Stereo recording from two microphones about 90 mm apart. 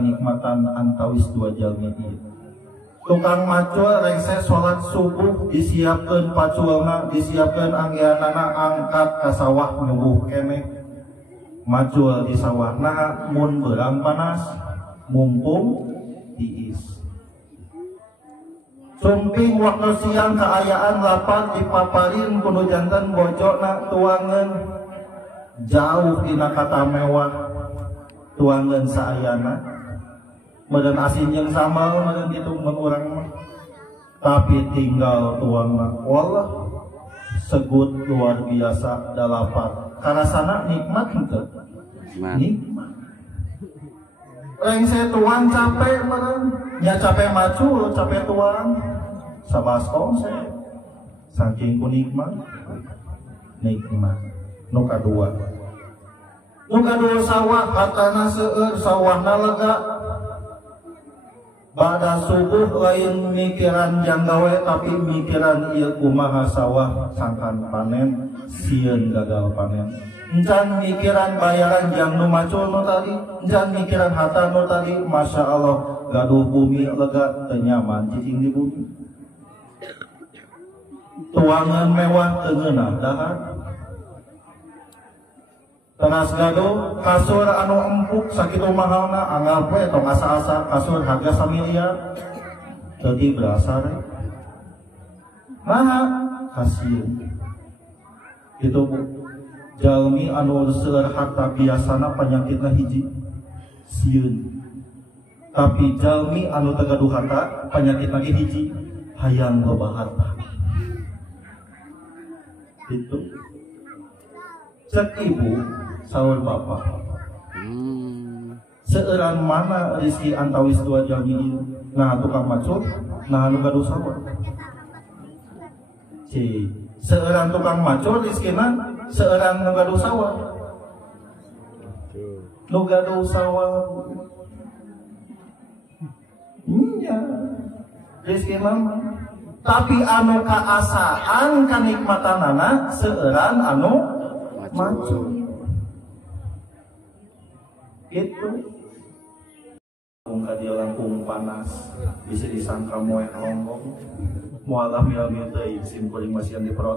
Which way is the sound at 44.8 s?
45° left (ahead or behind).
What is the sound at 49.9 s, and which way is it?
A man's voice, 30° left (ahead or behind).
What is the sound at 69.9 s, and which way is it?
Speech, 30° right (ahead or behind).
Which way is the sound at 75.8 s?
15° left (ahead or behind).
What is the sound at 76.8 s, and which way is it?
A man's voice, 15° left (ahead or behind).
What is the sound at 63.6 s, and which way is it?
A man's voice, 15° left (ahead or behind).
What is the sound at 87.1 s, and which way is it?
A man's voice, 20° left (ahead or behind).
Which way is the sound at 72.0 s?
20° left (ahead or behind).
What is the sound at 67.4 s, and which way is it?
A man's voice, 25° left (ahead or behind).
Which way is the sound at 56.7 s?
15° left (ahead or behind).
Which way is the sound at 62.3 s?
20° left (ahead or behind).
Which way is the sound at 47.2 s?
20° left (ahead or behind).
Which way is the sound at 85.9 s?
20° left (ahead or behind).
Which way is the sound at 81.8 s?
20° left (ahead or behind).